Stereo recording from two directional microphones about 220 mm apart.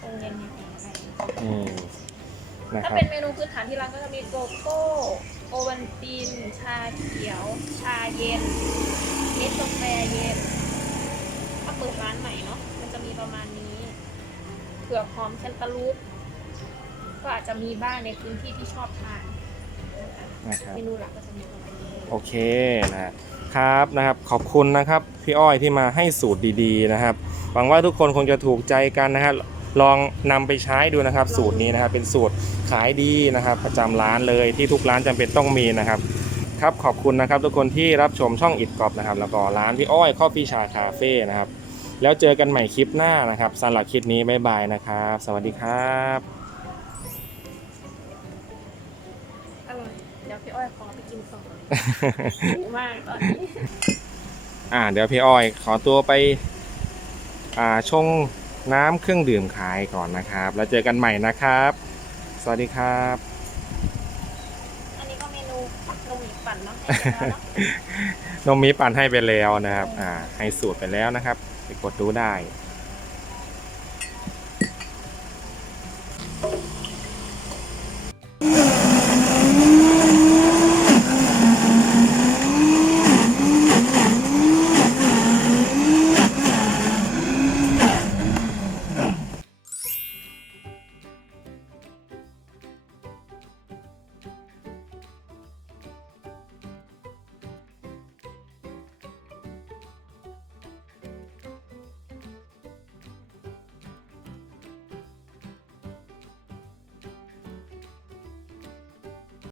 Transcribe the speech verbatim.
องเย็นมีสีอะไรอืมถ้าเป็นเมนูพื้นฐานที่ร้านก็จะมีโกโก้โอวัลตินชาเขียวชาเย็นเนสกาแฟเย็นถ้าเปิดร้านใหม่เนาะมันจะมีประมาณนี้เผือกหอมแคนตาลูปก็อาจจะมีบ้างในพื้นที่ที่ชอบทานเมนูหลักก็จะมีประมาณนี้โอเคนะครับนะครับขอบคุณนะครับพี่อ้อยที่มาให้สูตรดีๆนะครับหวังว่าทุกคนคงจะถูกใจกันนะครับลองนำไปใช้ดูนะครับสูตรนี้นะครับเป็นสูตรขายดีนะครับประจำร้านเลยที่ทุกร้านจำเป็นต้องมีนะครับครับขอบคุณนะครับทุกคนที่รับชมช่องอิดกรอบนะครับแล้วก็ร้านพี่อ้อยคอฟฟี่ชาคาเฟ่นะครับแล้วเจอกันใหม่คลิปหน้านะครับสำหรับคลิปนี้บ๊ายบายนะครับสวัสดีครับอร่อยเดี๋ยวพี่อ้อยขอไปกินต่อหิวมากตอนนี้อ่าเดี๋ยวพี่อ้อยขอตัวไปอ่าชงน้ำเครื่องดื่มขายก่อนนะครับแล้วเจอกันใหม่นะครับสวัสดีครับอันนี้ก็เมนูนมหมีปั่นเนาะนมหมีปั่นให้ไปแล้วนะครับอ่าให้สูตรไปแล้วนะครับไปกดดูได้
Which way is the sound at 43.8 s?
20° right (ahead or behind).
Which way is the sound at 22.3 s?
10° right (ahead or behind).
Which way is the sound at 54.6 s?
5° right (ahead or behind).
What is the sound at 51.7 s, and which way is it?
Speech, 5° right (ahead or behind).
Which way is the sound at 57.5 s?
Centre (ahead or behind).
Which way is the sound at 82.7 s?
5° left (ahead or behind).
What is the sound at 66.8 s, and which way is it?
Speech, centre (ahead or behind).